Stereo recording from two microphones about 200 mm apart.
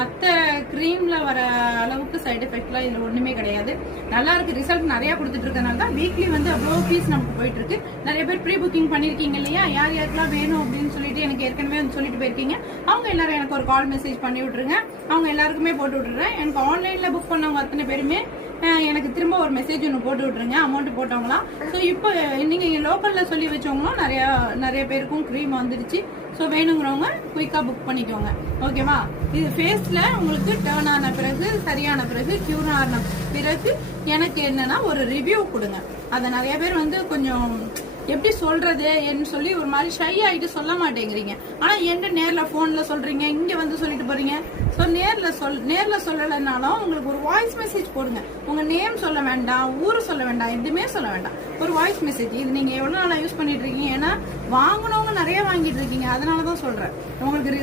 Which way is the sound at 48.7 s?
15° right (ahead or behind).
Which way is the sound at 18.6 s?
20° right (ahead or behind).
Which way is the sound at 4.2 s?
20° right (ahead or behind).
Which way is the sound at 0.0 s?
25° right (ahead or behind).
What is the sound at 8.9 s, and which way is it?
A woman's voice, 20° right (ahead or behind).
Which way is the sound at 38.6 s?
20° right (ahead or behind).